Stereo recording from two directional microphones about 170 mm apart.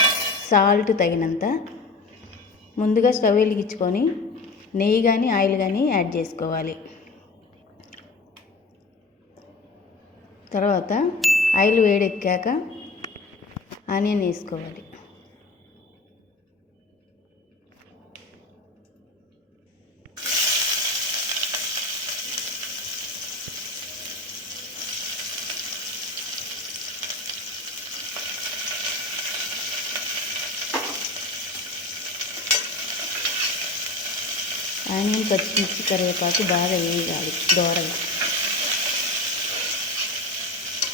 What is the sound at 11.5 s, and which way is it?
A woman's voice, 55° left (ahead or behind).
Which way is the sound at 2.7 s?
50° left (ahead or behind).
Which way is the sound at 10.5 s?
50° left (ahead or behind).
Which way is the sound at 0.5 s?
55° left (ahead or behind).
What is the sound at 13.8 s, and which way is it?
A woman's voice, 55° left (ahead or behind).